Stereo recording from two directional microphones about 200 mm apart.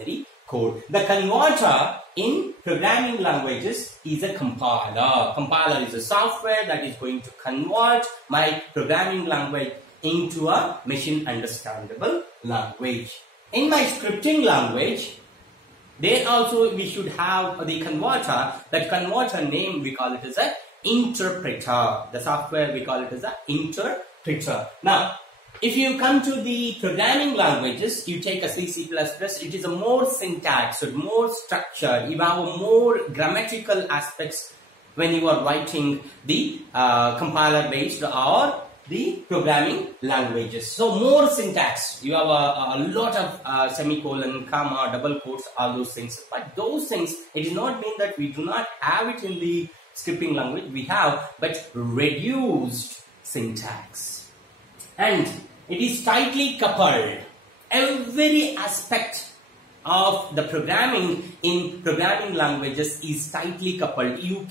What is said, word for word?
code. The converter in programming languages is a compiler. Compiler is a software that is going to convert my programming language into a machine understandable language. In my scripting language, there also we should have the converter. That converter name we call it as a interpreter. The software we call it as a interpreter. Now, if you come to the programming languages, you take a C, C plus plus, it is a more syntax, more structured. You have a more grammatical aspects when you are writing the uh, compiler based or the programming languages. So more syntax, you have a, a lot of uh, semicolon, comma, double quotes, all those things. But those things, it does not mean that we do not have it in the scripting language. We have, but reduced syntax. And it is tightly coupled. Every aspect of the programming in programming languages is tightly coupled. You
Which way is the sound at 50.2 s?
10° right (ahead or behind).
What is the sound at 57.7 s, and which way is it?
A man's voice, 10° right (ahead or behind).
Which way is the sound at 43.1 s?
15° right (ahead or behind).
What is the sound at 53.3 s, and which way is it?
A man's voice, 15° right (ahead or behind).